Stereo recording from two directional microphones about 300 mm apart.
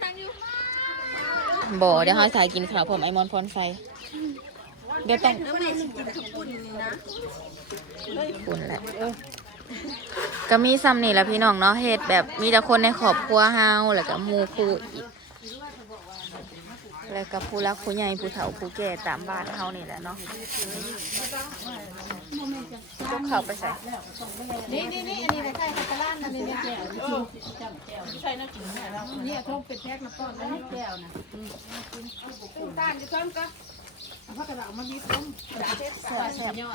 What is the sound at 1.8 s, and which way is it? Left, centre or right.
A woman's voice, centre.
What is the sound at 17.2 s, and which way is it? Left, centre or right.
A woman's voice, centre.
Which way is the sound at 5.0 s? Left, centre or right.
Right.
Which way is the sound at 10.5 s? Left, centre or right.
Centre.